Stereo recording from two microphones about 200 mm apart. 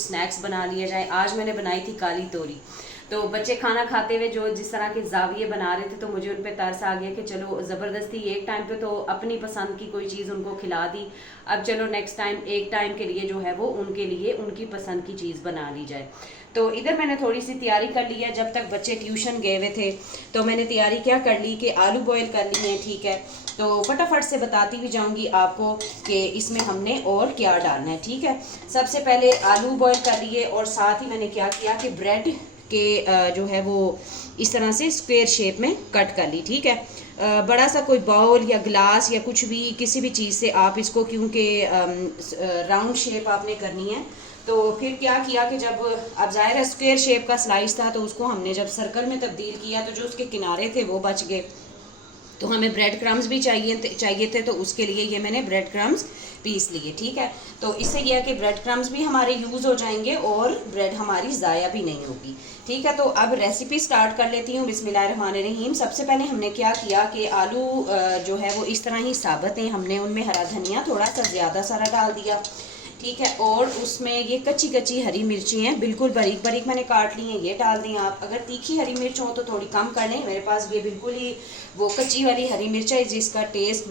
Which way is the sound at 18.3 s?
35° left (ahead or behind).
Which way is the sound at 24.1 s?
45° left (ahead or behind).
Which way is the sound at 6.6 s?
10° left (ahead or behind).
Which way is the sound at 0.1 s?
5° left (ahead or behind).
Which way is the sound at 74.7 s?
45° left (ahead or behind).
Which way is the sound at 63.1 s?
45° left (ahead or behind).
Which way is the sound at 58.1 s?
30° left (ahead or behind).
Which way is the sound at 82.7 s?
45° left (ahead or behind).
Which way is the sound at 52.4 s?
45° left (ahead or behind).